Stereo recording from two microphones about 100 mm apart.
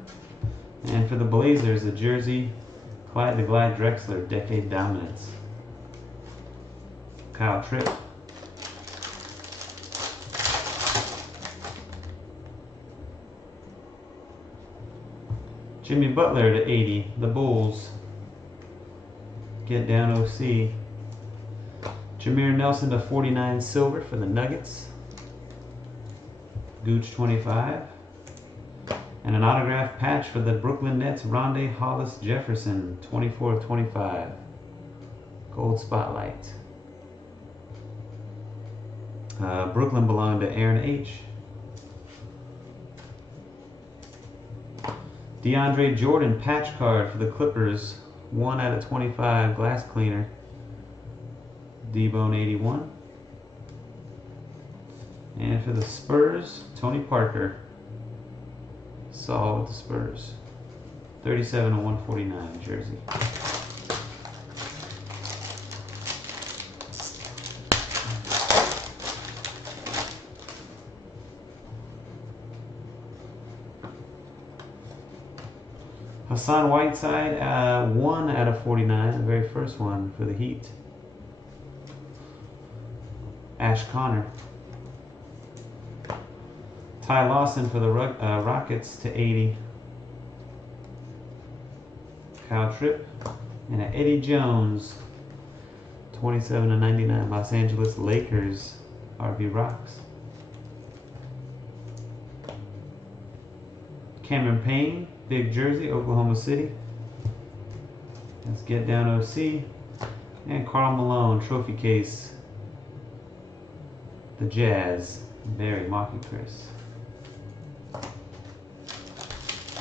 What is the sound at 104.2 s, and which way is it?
Speech, 10° right (ahead or behind).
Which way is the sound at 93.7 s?
10° right (ahead or behind).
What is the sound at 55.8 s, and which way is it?
Speech, 20° right (ahead or behind).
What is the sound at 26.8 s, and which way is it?
Speech, 20° right (ahead or behind).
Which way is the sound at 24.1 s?
15° right (ahead or behind).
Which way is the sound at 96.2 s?
15° right (ahead or behind).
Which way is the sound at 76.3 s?
15° right (ahead or behind).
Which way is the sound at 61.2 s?
15° right (ahead or behind).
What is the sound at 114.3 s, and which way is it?
Speech, 15° right (ahead or behind).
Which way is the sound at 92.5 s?
25° right (ahead or behind).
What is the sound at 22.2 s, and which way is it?
A man's voice, 20° right (ahead or behind).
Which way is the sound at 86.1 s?
40° right (ahead or behind).